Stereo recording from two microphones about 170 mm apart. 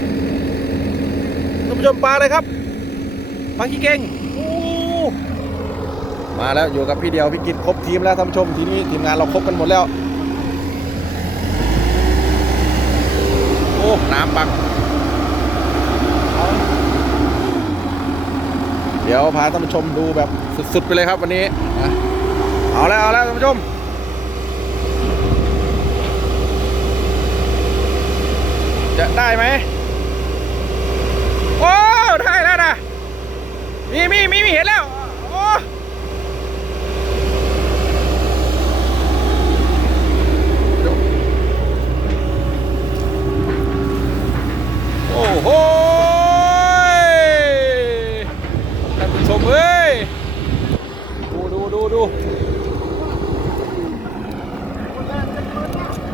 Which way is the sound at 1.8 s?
Centre (ahead or behind).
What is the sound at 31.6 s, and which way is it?
Vehicle, 10° left (ahead or behind).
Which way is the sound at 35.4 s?
5° left (ahead or behind).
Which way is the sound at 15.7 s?
10° right (ahead or behind).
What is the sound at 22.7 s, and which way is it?
Speech, 15° left (ahead or behind).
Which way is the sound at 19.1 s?
20° left (ahead or behind).